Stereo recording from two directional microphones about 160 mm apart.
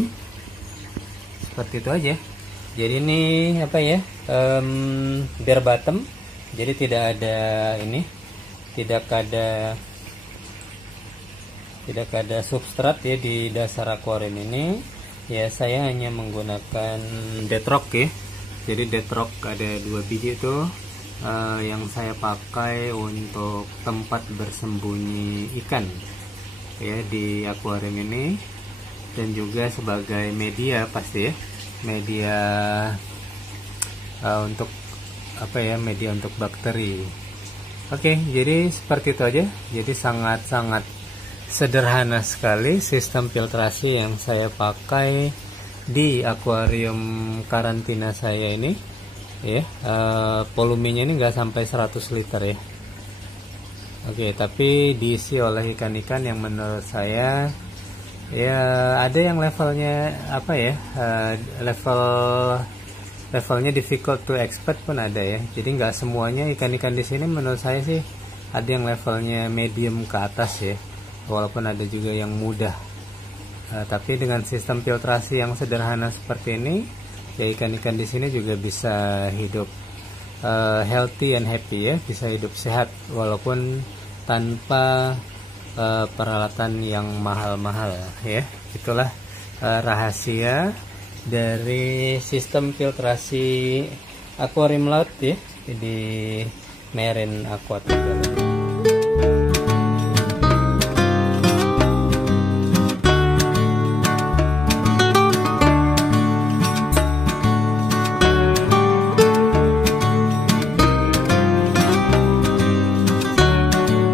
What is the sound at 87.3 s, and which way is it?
Speech, 5° left (ahead or behind).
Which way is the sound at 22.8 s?
5° left (ahead or behind).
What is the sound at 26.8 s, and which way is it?
Speech, 15° left (ahead or behind).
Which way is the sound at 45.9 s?
15° left (ahead or behind).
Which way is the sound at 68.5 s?
15° left (ahead or behind).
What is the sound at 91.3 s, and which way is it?
Speech, 10° left (ahead or behind).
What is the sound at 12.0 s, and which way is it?
Speech, 10° left (ahead or behind).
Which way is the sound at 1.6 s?
15° left (ahead or behind).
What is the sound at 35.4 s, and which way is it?
Speech, 15° left (ahead or behind).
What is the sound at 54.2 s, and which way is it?
Speech, 30° left (ahead or behind).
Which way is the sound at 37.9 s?
15° left (ahead or behind).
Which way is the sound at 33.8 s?
10° left (ahead or behind).